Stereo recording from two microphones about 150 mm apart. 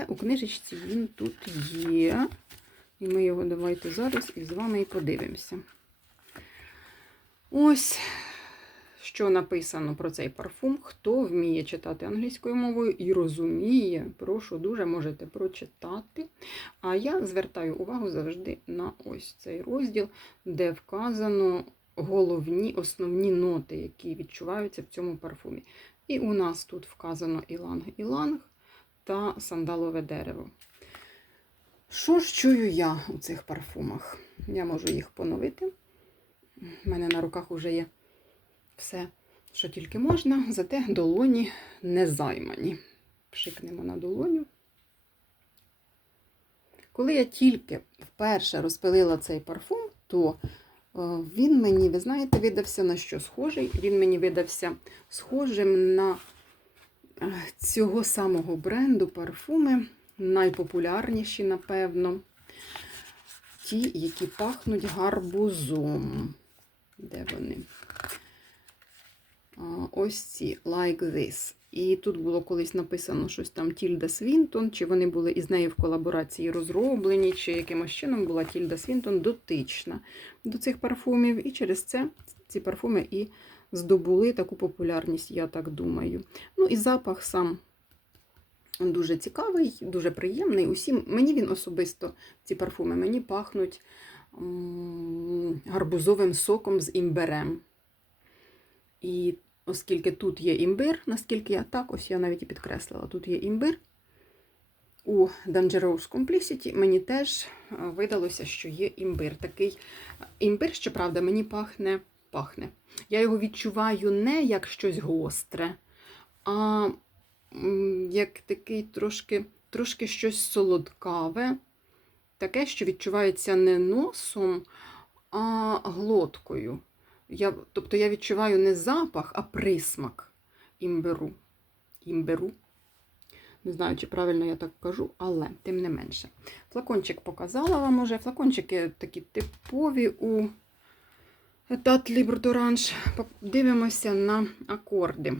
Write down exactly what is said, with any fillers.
У книжечці він тут є. І ми його давайте зараз із вами і подивимося. Ось, що написано про цей парфум. Хто вміє читати англійською мовою і розуміє, прошу, дуже можете прочитати. А я звертаю увагу завжди на ось цей розділ, де вказано головні, основні ноти, які відчуваються в цьому парфумі. І у нас тут вказано іланг-іланг та сандалове дерево. Що ж чую я у цих парфумах? Я можу їх поновити. У мене на руках вже є все, що тільки можна, зате долоні не займані. Пшикнемо на долоню. Коли я тільки вперше розпилила цей парфум, то він мені, ви знаєте, видався на що схожий? Він мені видався схожим на цього самого бренду парфуми, найпопулярніші, напевно, ті, які пахнуть гарбузом. Де вони? Ось ці, Like This. І тут було колись написано щось там Тільда Свінтон, чи вони були із нею в колаборації розроблені, чи якимось чином була Тільда Свінтон дотична до цих парфумів. І через це ці парфуми і здобули таку популярність, я так думаю. Ну і запах сам дуже цікавий, дуже приємний. Усім, мені він особисто, ці парфуми, мені пахнуть м- гарбузовим соком з імбирем. І оскільки тут є імбир, наскільки я так, ось я навіть і підкреслила, тут є імбир, у Dangerous Complicity мені теж видалося, що є імбир. Такий імбир, щоправда, мені пахне, пахне. Я його відчуваю не як щось гостре, а як такий трошки, трошки щось солодкаве, таке, що відчувається не носом, а глоткою. Я, тобто я відчуваю не запах, а присмак імбиру. Імбиру. Не знаю, чи правильно я так кажу, але тим не менше. Флакончик показала вам уже. Флакончики такі типові у Tat Libre d'Orange. Дивимося на акорди.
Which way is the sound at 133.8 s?
20° right (ahead or behind).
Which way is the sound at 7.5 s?
Centre (ahead or behind).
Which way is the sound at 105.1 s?
20° left (ahead or behind).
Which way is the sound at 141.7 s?
5° left (ahead or behind).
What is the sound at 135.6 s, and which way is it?
Speech, 5° left (ahead or behind).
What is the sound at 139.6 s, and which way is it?
Speech, 10° left (ahead or behind).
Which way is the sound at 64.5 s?
30° left (ahead or behind).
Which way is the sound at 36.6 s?
15° left (ahead or behind).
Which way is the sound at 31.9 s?
20° left (ahead or behind).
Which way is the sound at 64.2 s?
10° left (ahead or behind).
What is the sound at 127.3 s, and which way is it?
Speech, 5° left (ahead or behind).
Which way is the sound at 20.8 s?
5° left (ahead or behind).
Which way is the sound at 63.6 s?
25° left (ahead or behind).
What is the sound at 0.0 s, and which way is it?
Speech, 10° left (ahead or behind).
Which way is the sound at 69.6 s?
30° left (ahead or behind).